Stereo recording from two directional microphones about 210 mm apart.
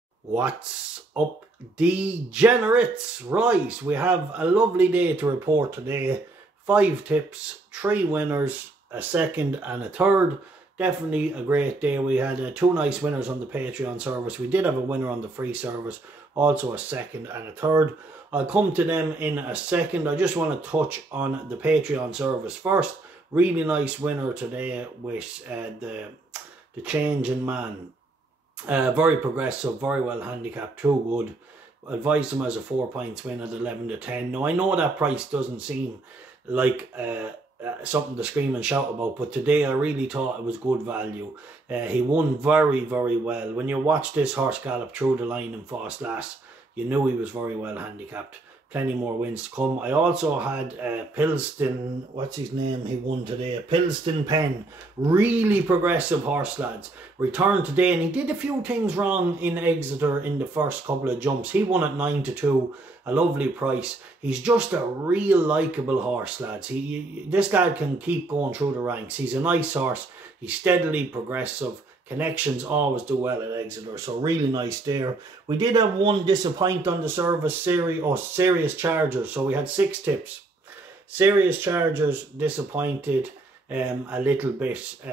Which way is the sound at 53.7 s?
20° right (ahead or behind).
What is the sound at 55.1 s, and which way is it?
Speech, 10° right (ahead or behind).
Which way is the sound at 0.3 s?
5° right (ahead or behind).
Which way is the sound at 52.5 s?
25° right (ahead or behind).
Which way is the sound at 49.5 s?
5° right (ahead or behind).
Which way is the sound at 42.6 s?
5° right (ahead or behind).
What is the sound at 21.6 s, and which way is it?
Speech, 5° right (ahead or behind).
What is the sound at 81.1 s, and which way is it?
Speech, 10° right (ahead or behind).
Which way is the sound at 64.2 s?
5° right (ahead or behind).